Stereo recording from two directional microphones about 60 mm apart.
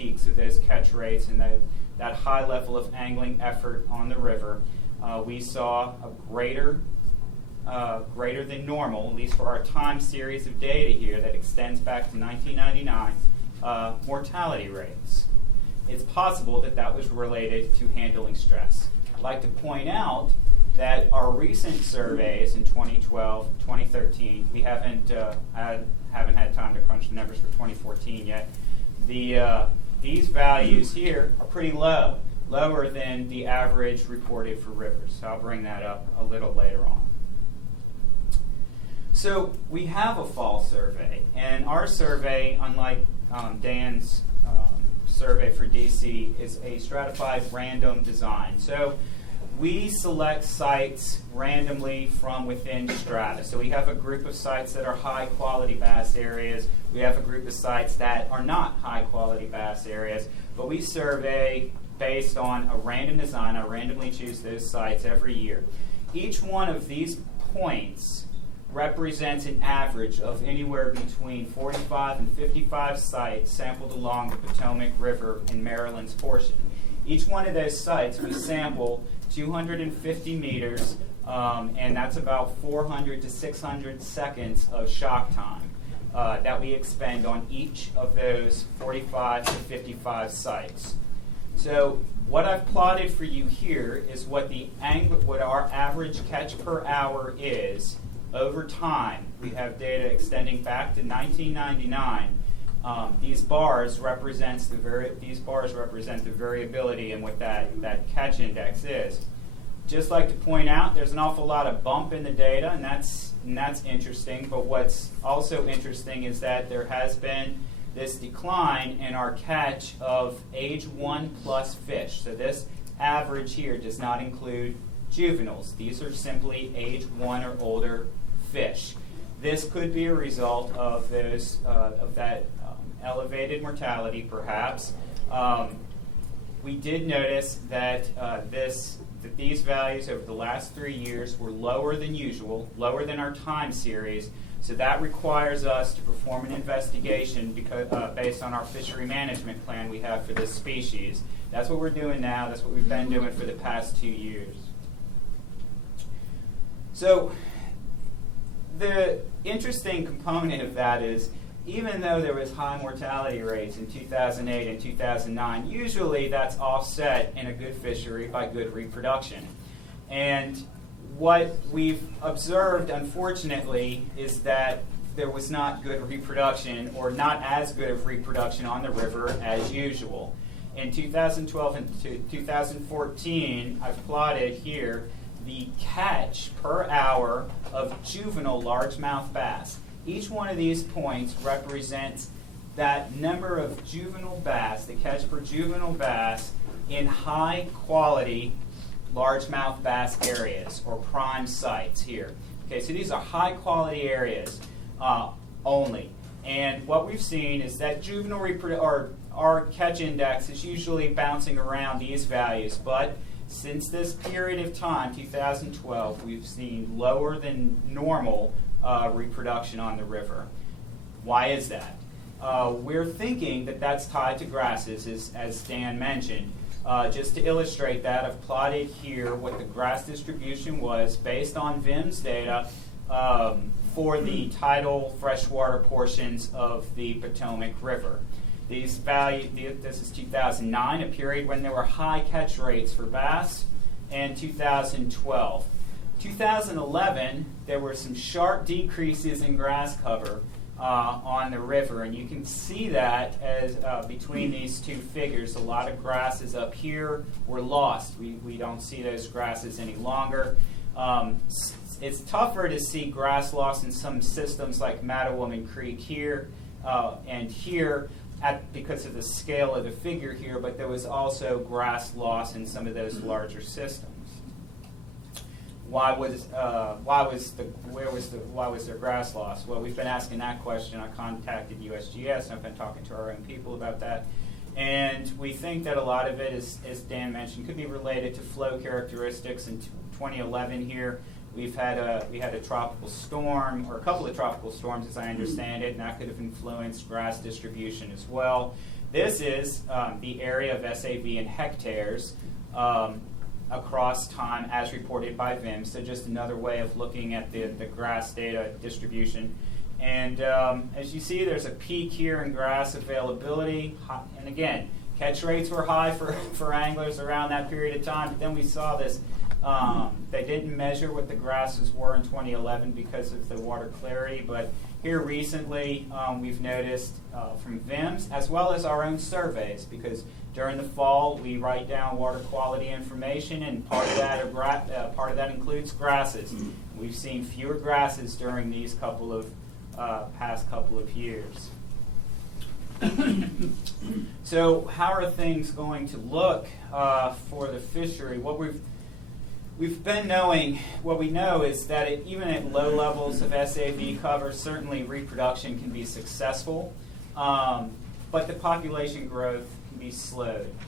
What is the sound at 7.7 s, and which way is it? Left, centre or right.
A man's voice, centre.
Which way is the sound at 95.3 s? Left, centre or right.
Centre.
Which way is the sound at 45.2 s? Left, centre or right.
Centre.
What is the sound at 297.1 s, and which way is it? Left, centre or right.
Speech, centre.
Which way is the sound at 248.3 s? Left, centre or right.
Centre.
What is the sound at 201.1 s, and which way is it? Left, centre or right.
Speech, centre.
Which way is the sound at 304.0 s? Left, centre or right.
Centre.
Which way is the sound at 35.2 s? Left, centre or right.
Centre.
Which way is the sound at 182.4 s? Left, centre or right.
Centre.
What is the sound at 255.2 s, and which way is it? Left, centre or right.
Speech, centre.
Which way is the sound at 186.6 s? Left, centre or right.
Centre.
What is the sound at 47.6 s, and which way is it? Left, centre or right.
Speech, centre.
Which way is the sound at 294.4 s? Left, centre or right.
Centre.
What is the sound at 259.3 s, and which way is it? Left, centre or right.
Speech, centre.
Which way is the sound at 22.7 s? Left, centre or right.
Centre.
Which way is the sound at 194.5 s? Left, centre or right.
Centre.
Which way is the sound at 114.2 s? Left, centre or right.
Centre.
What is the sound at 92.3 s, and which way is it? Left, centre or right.
A man's voice, centre.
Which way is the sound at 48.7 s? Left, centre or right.
Centre.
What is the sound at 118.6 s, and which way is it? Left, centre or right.
Speech, centre.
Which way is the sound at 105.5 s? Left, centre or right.
Centre.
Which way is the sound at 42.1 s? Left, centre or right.
Centre.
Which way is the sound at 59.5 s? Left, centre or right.
Centre.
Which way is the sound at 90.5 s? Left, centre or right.
Centre.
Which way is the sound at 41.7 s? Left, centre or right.
Right.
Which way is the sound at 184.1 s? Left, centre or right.
Centre.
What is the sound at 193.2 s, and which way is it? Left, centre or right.
Speech, centre.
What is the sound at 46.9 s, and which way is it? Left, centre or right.
Speech, centre.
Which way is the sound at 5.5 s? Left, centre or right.
Centre.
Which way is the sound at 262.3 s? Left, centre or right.
Centre.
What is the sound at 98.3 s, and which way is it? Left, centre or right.
Speech, centre.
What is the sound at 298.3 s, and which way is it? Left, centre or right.
A man's voice, centre.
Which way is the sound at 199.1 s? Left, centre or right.
Centre.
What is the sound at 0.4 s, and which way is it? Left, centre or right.
A man's voice, centre.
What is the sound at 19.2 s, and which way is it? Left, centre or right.
A man's voice, centre.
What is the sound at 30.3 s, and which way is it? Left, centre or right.
Speech, centre.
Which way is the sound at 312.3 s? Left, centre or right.
Centre.